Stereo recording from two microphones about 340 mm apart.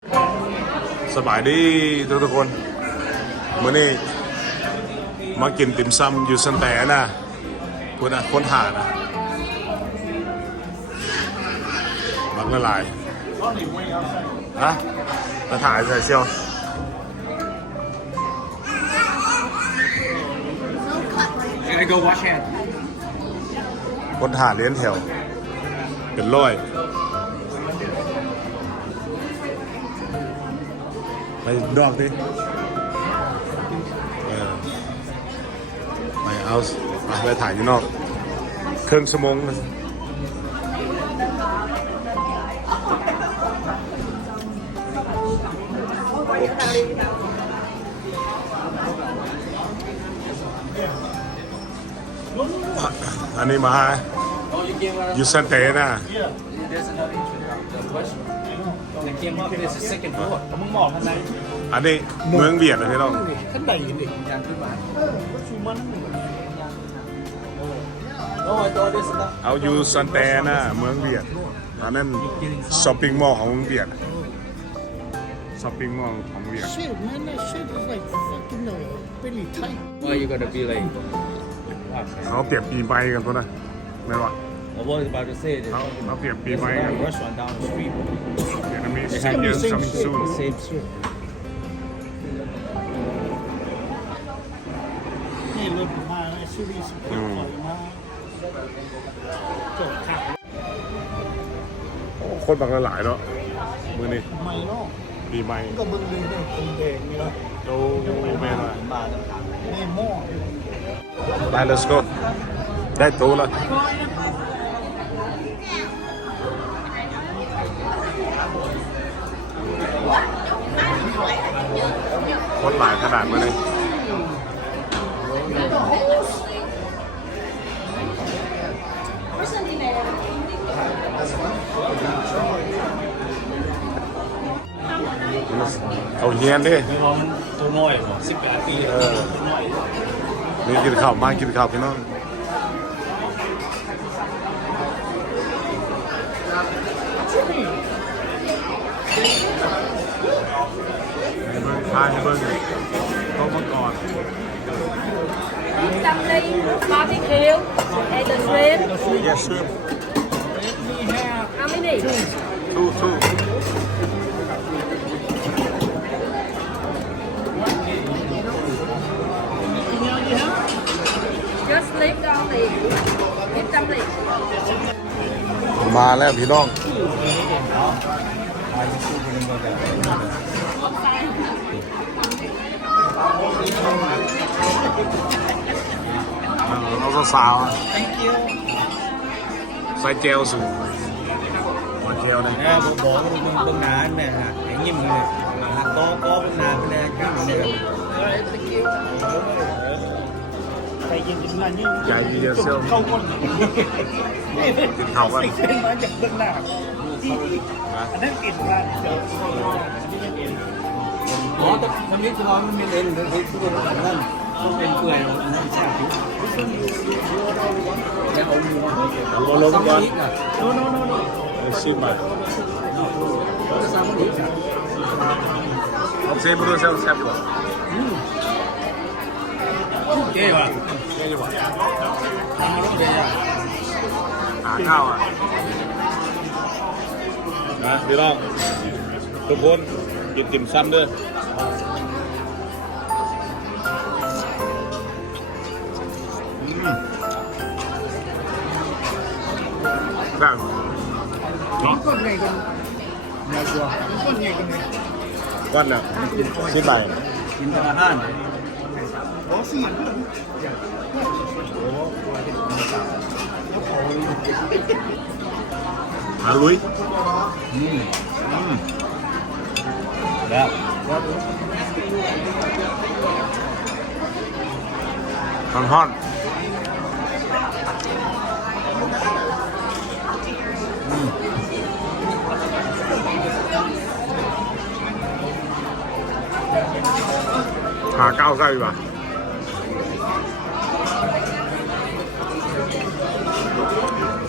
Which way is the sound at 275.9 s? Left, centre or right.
Centre.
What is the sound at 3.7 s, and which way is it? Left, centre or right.
Speech, centre.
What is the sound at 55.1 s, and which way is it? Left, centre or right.
A man's voice, centre.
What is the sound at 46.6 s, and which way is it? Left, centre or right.
A man's voice, centre.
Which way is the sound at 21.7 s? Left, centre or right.
Left.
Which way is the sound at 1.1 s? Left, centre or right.
Centre.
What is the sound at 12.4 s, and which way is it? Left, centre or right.
Speech, centre.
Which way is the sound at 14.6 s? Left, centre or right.
Centre.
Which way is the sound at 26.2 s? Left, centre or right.
Centre.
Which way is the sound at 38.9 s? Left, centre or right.
Centre.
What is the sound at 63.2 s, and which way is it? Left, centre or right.
Speech, left.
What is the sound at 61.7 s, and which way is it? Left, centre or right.
A man's voice, centre.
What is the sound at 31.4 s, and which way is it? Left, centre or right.
A man's voice, centre.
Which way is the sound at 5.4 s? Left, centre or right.
Centre.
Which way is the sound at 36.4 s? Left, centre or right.
Centre.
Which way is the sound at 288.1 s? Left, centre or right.
Centre.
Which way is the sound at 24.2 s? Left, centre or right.
Centre.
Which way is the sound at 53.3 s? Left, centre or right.
Centre.